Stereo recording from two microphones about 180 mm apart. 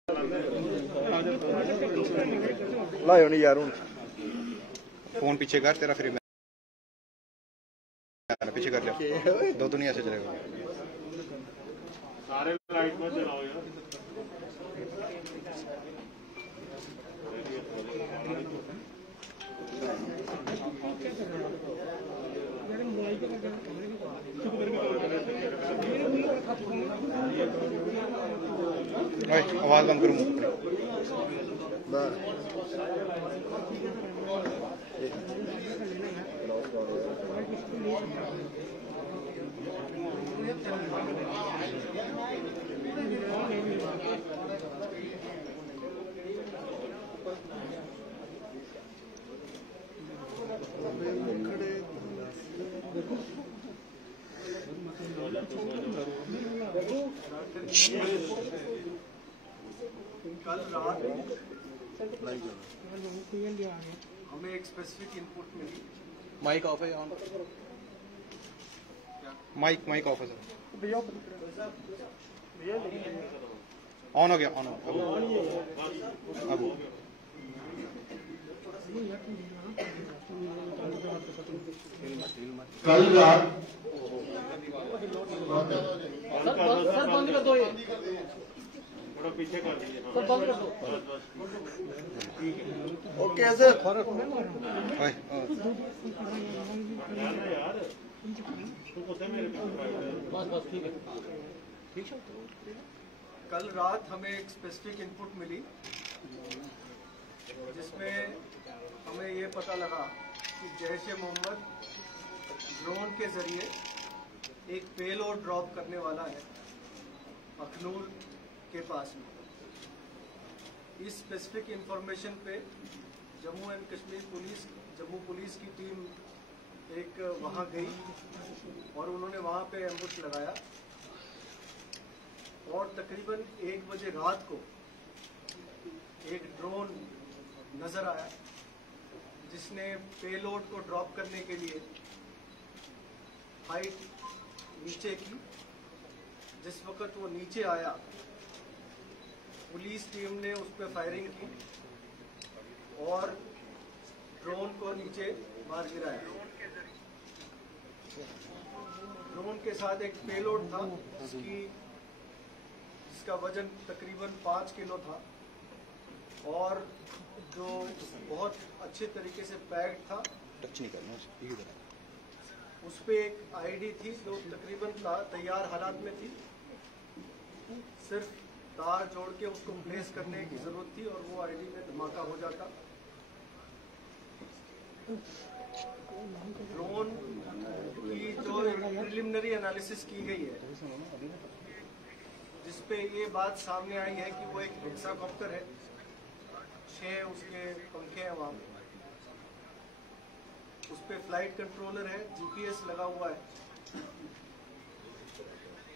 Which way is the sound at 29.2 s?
50° right (ahead or behind).